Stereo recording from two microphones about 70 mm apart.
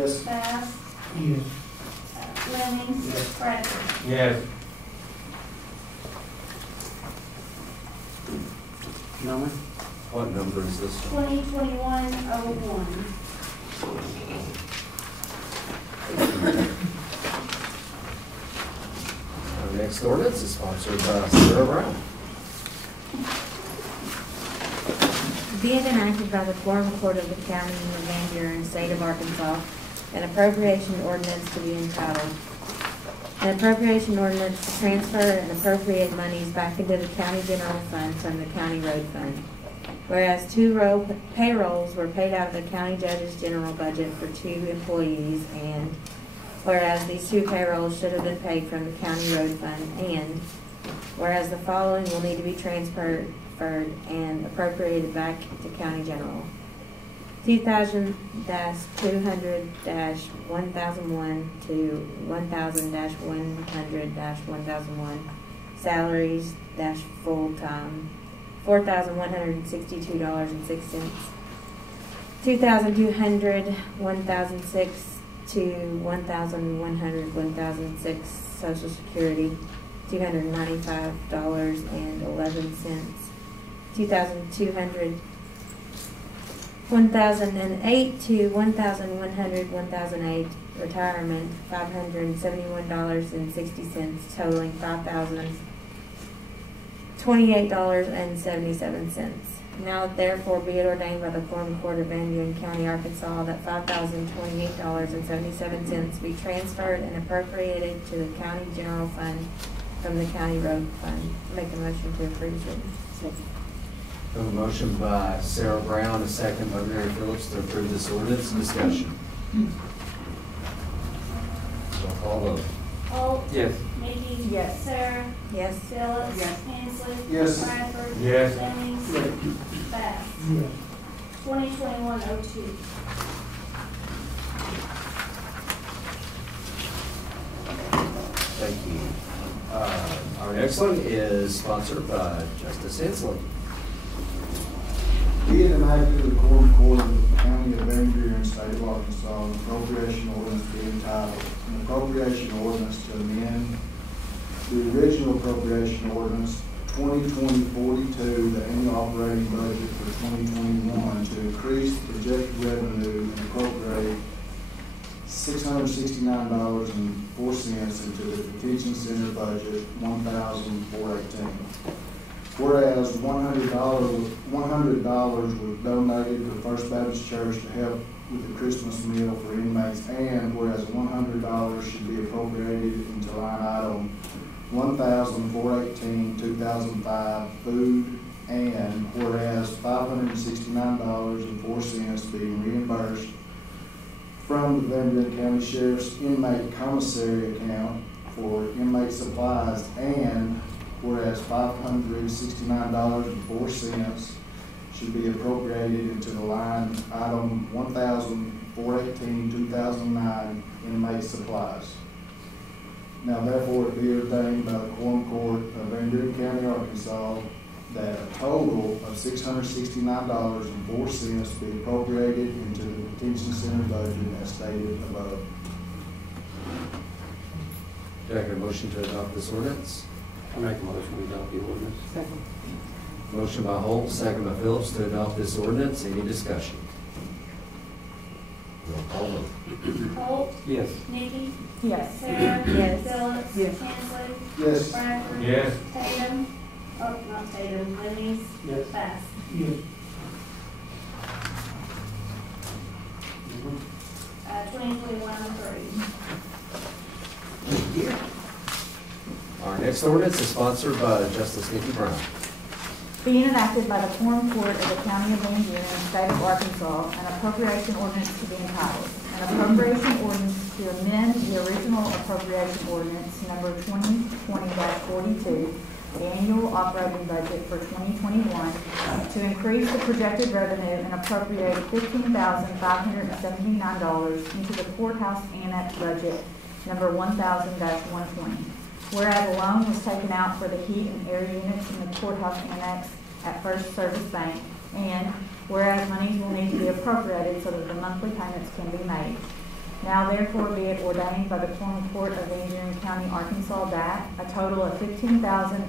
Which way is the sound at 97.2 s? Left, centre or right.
Right.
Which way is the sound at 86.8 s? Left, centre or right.
Right.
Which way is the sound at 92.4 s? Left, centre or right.
Right.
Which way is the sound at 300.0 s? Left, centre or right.
Left.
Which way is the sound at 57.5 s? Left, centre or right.
Right.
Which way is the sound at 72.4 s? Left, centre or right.
Right.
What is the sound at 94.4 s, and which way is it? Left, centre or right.
A woman's voice, right.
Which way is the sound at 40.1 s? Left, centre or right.
Right.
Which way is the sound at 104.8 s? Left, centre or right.
Right.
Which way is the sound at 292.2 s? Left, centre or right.
Left.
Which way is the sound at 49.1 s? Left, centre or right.
Right.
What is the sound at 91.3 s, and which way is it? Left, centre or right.
A woman's voice, right.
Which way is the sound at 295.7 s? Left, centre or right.
Left.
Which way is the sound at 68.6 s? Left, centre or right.
Right.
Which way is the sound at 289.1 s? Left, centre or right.
Left.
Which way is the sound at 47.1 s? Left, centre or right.
Right.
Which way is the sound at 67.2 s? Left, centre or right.
Right.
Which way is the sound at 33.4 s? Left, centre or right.
Right.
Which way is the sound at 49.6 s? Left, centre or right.
Right.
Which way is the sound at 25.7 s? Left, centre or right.
Right.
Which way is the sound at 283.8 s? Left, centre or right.
Left.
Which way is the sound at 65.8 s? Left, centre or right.
Right.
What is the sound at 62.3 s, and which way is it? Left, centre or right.
A woman's voice, right.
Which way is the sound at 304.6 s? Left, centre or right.
Left.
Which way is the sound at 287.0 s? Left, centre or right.
Left.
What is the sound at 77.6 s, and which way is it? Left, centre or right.
A woman's voice, right.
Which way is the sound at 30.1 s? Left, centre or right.
Right.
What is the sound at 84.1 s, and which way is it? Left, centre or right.
A woman's voice, right.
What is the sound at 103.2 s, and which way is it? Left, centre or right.
A woman's voice, right.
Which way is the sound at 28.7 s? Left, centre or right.
Right.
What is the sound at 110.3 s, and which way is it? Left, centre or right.
A woman's voice, right.